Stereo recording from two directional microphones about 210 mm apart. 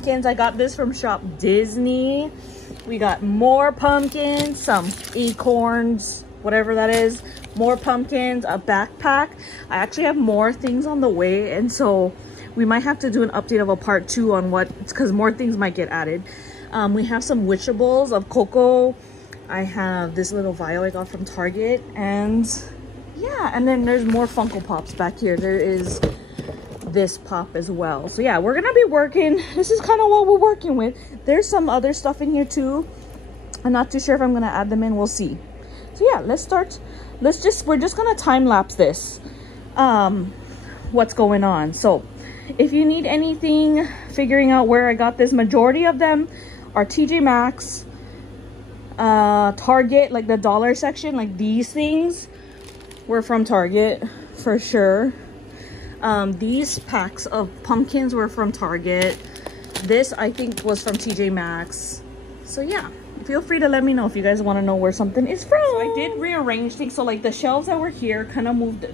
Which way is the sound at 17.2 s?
Centre (ahead or behind).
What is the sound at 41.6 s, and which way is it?
A woman's voice, 10° left (ahead or behind).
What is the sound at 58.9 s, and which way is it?
Speech, 85° left.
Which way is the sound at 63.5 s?
85° left.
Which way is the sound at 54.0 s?
10° left (ahead or behind).